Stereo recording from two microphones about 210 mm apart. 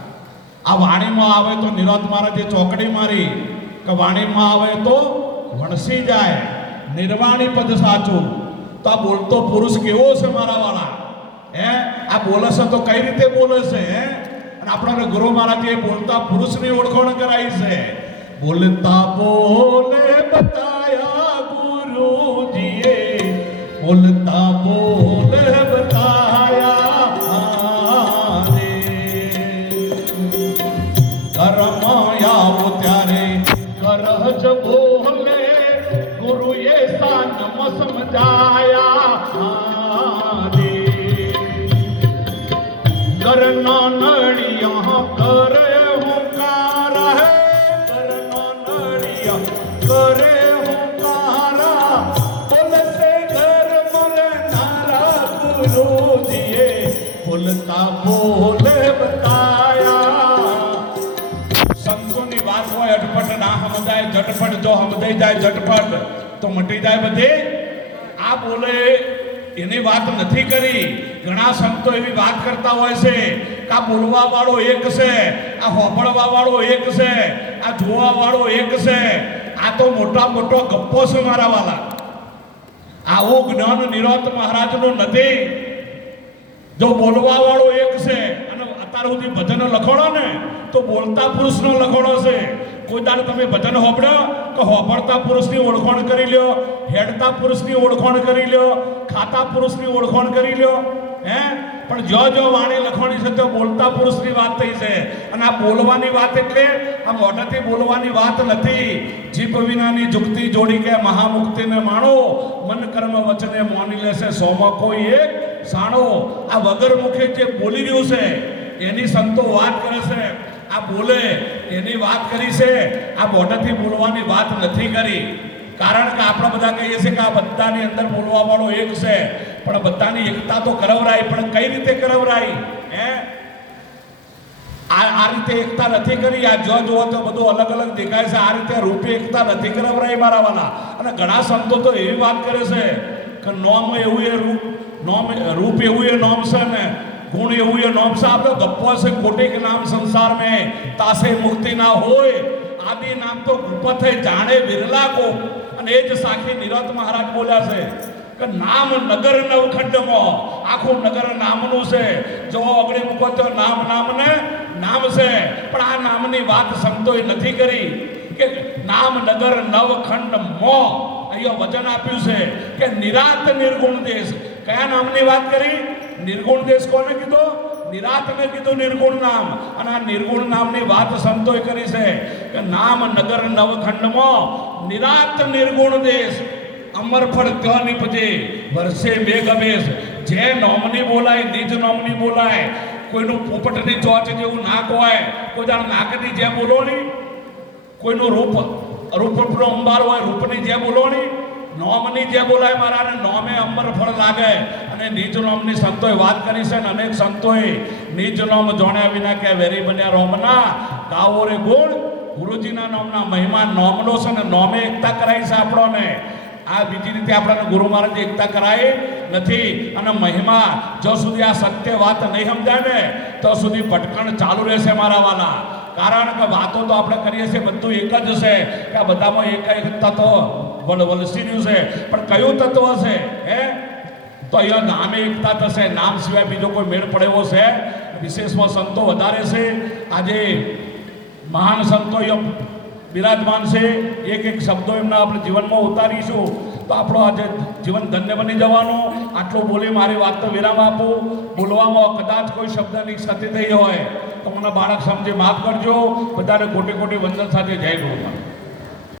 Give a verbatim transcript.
આ વાણીમાં આવે તો નિરંત મહારાજે ચોકડી મારી કે વાણીમાં આવે તો વણસી જાય, નિર્વાણી પદ સાચું. તો આ બોલતો પુરુષ કેવો છે મારા વાળા? હે આ બોલે છે તો કઈ રીતે બોલે છે? હે અને આપણા ગુરુ મહારાજે બોલતા પુરુષની ઓળખાણ કરાઈ છે. બોલતા બોલે બતાયા ગુરુજીએ, બોલતા બોલે બતાયા રે. કર્મ આવો ત્યારે કરજ બોલે, ગુરુએ સાનમ સમજાયા રે. કરના નડિયા કરે હુંકાર હે, કરના નડિયા કરે હુંકારા. બોલશે ઘર મરે નારા ગુરુજીએ, બોલતા બોલે બતાયા. સંતોની વાત હોય અટપટ ના સમજાય, ઝટપટ જો સમજાઈ જાય ઝટપટ તો મટી જાય બધી. આ બોલે એની વાત નથી કરી. ઘણા સંતો એવી વાત કરતા હોય છે કે આ બોલવા વાળો એક છે, આ હોબળવા વાળો એક છે, આ જોવા વાળો એક છે. આ તો મોટા મોટો ગપ્પો છે મારા વાલા. આવું જ્ઞાન નિરંત મહારાજનું નથી. જો બોલવા વાળો એક છે, અને અત્યાર સુધી ભજન લખોડો ને તો બોલતા પુરુષનો લખોડો છે. કોઈ દાડે તમે ભજન હોબળ્યો કે હોબળતા પુરુષની ઓળખાણ કરી લ્યો, હેડતા પુરુષની ઓળખાણ કરી લ્યો, ખાતા પુરુષની ઓળખાણ કરી લ્યો. હે પણ જો જો વાણી લખવાની છે તો બોલતા પુરુષની વાત થઈ છે. અને આ બોલવાની વાત એટલે આ મોઢાથી બોલવાની વાત નથી. જીભ વિનાની જુક્તિ જોડી કે મહામુક્તિને માણો, મન કર્મ વચને મોની લેશે સોમાં કોઈ એક સાણો. આ વગર મુખે જે બોલી રહ્યું છે એની સંતો વાત કરે છે. આ બોલે એની વાત કરી છે, આ મોઢાથી બોલવાની વાત નથી કરી. કારણ કે આપણે બધા કહીએ છીએ કે આ બધાની અંદર બોલવા વાળો એક છે, પણ બધાની એકતા તો કરવરાય, પણ કઈ રીતે કરવરાય? હે આ આ રીતે એકતા નથી કરી. આ જો જુઓ તો બધું અલગ અલગ દેખાય છે. આ રીતે રૂપે એકતા નથી કરવરાય મારા વાલા. અને ઘણા સંતો તો એવી વાત કરે છે કે નોમ એવું એ રૂપ, નોમ રૂપ એવું એ નોમ છે ને ગુણ એવું એ નોમ છે. આપણે ગપ્પો છે ખોટી કે નામ સંસાર મેં તાસે મુક્તિ ના હોય. આદિ નામ તો ગુપત હે જાણે વિરલા કો. અને એ જ સાખી નિરંત મહારાજ બોલ્યા છે કે નામ નગર નવખંડમાં આખું નગર નામનું છે. જો અગડી મૂકો તો નામ નામ ને નામ છે, પણ આ નામની વાત સંતોએ નથી કરી કે નામ નગર નવખંડ મો. અહીંયા વચન આપ્યું છે કે નિરાત નિર્ગુણ દેશ. કયા નામની વાત કરી? નિર્ગુણ દેશ કોને કીધો? નિરાતને કીધું નિર્ગુણ નામ. અને આ નિર્ગુણ નામની વાત સંતોએ કરી છે કે નામ નગર નવખંડમાં નિરાત નિર્ગુણ દેશ. અમર ફળ ત્યાં નીપજે વર્ષે બે ગમેશ. જે નોમની બોલાય નિજ નોમની બોલાય. કોઈનું પોપટની ચોચ જેવું નાક હોય, કોઈ જાણ નાકની જેમ બોલો નહીં. કોઈનું રૂપ રૂપનો અંબાર હોય, રૂપની જેમ બોલો નહીં. નોમની જે બોલાય મારા નોમે અંબર ફળ લાગે. અને નિજ નોમની સંતોએ વાત કરી છે. અનેક સંતોએ નિજ નોમ જોણ્યા વિના કે વેરી બન્યા રોમના ગાવો રે ગુણ. ગુરુજીના નોમના મહિમા નોમનો છે ને નોમે એકતા કરાઈ છે આપણોને. આ બીજી રીતે આપણને ગુરુ મહારાજે એકતા કરાઈ નથી. અને મહિમા જો સુધી આ સત્ય વાત નહીં સમજાય ને તો સુધી ભટકણ ચાલુ રહેશે મારા વાલા. કારણ કે વાતો તો આપણે કરીએ છીએ બધું એક જ છે કે આ બધામાં એક એક તત્વ વલસી રહ્યું છે, પણ કયું તત્વ છે? હે તો અહીંયા નામે એકતા થશે. નામ સિવાય બીજો કોઈ મેળ પડેવો છે? વિશેષમાં સંતો વધારે છે. આજે મહાન સંતો બિરાજમાન છે. એક એક શબ્દો એમના આપણે જીવનમાં ઉતારીશું તો આપણો આજે જીવન ધન્ય બની જવાનું. આટલું બોલી મારી વાત તો વિરામ આપું. બોલવામાં કદાચ કોઈ શબ્દની ક્ષતિ થઈ હોય તો મને બાળક સમજી માફ કરજો. બધાને કોટી કોટી વંદન સાથે જય ગુરુ.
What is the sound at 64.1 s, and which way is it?
A man's voice, 85° left.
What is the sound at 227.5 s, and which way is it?
A man's voice, 60° left (ahead or behind).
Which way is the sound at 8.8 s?
65° left (ahead or behind).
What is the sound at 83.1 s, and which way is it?
A man's voice, 75° left (ahead or behind).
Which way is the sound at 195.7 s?
70° left (ahead or behind).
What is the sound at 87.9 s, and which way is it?
A man's voice, 70° left (ahead or behind).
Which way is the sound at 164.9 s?
75° left (ahead or behind).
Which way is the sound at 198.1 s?
70° left (ahead or behind).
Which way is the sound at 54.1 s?
60° left (ahead or behind).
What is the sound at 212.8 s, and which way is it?
A man's voice, 70° left (ahead or behind).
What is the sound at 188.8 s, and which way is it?
A man's voice, 65° left (ahead or behind).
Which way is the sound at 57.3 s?
70° left (ahead or behind).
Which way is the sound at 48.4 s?
80° left.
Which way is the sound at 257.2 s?
75° left (ahead or behind).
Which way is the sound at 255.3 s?
75° left (ahead or behind).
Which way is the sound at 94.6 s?
70° left (ahead or behind).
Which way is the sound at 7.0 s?
55° left (ahead or behind).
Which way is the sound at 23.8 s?
70° left (ahead or behind).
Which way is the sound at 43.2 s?
75° left (ahead or behind).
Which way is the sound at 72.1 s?
85° left.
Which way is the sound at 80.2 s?
80° left.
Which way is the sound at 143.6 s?
75° left (ahead or behind).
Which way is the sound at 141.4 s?
75° left (ahead or behind).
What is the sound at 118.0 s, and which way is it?
A man's voice, 70° left (ahead or behind).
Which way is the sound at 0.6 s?
70° left (ahead or behind).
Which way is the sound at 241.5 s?
75° left (ahead or behind).